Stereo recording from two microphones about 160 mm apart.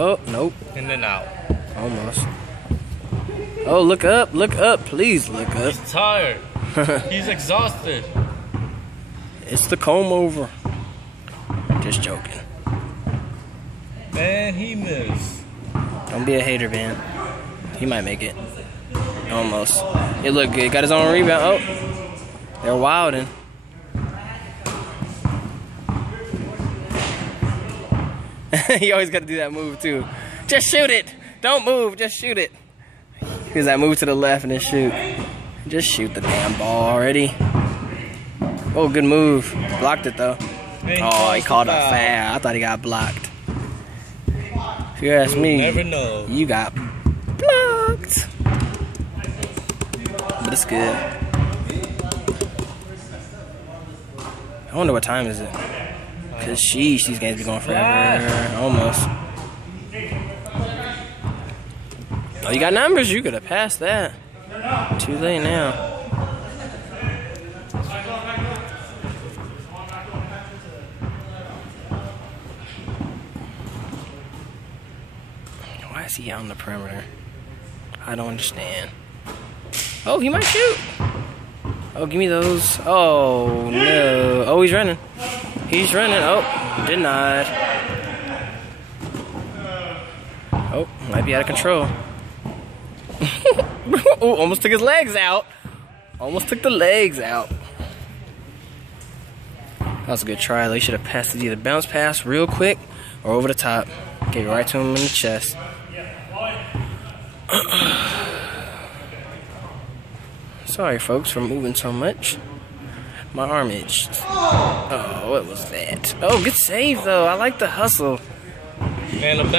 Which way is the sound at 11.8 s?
5° left (ahead or behind).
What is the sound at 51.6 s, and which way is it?
Music, 60° left (ahead or behind).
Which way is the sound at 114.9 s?
5° left (ahead or behind).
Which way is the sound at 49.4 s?
50° left (ahead or behind).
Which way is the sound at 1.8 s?
10° right (ahead or behind).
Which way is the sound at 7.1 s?
60° left (ahead or behind).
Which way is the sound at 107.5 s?
Centre (ahead or behind).